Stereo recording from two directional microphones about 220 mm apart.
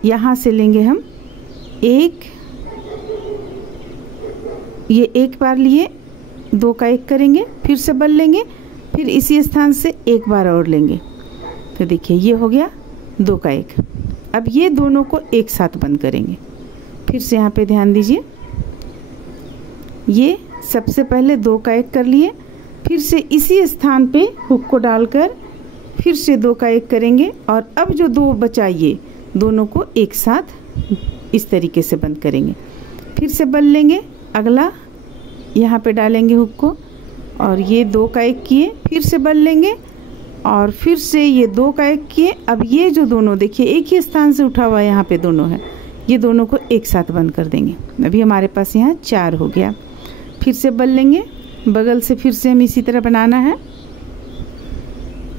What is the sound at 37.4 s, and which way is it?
A woman's voice, 40° right (ahead or behind).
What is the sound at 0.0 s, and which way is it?
A woman's voice, 40° right (ahead or behind).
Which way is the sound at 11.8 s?
40° right (ahead or behind).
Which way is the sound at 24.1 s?
20° right (ahead or behind).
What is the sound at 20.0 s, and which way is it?
A woman's voice, 40° right (ahead or behind).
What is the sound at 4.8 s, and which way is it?
A woman's voice, 40° right (ahead or behind).